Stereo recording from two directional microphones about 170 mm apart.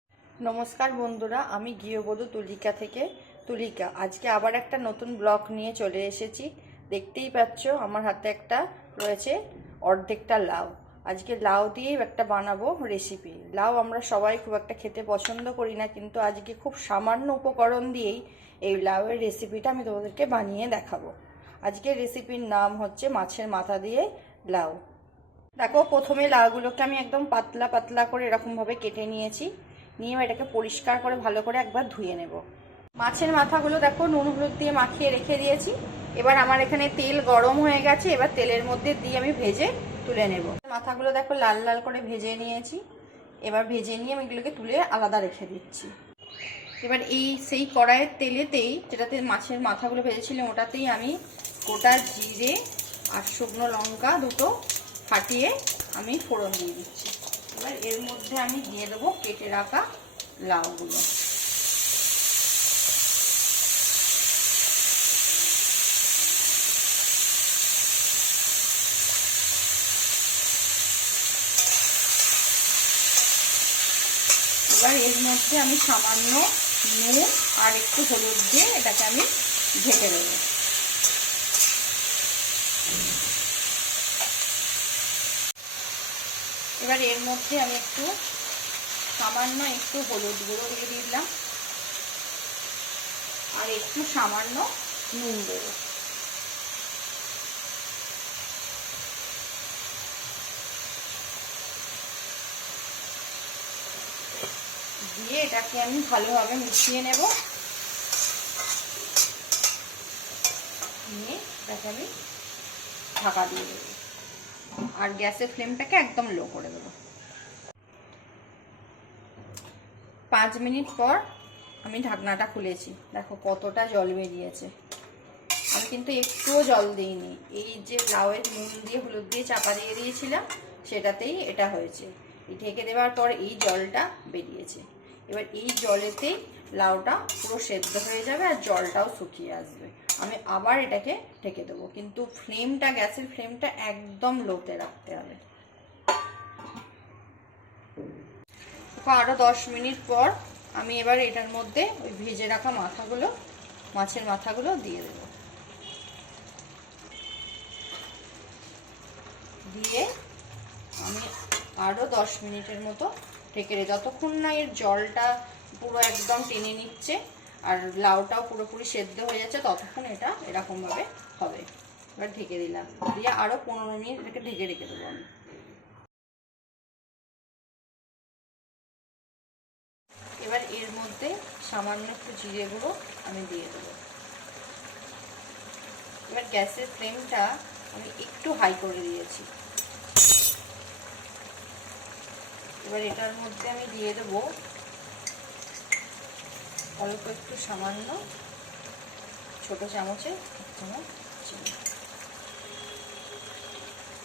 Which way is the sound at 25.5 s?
10° right (ahead or behind).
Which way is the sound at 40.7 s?
15° right (ahead or behind).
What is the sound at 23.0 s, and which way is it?
A woman's voice, 10° right (ahead or behind).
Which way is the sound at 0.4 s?
10° right (ahead or behind).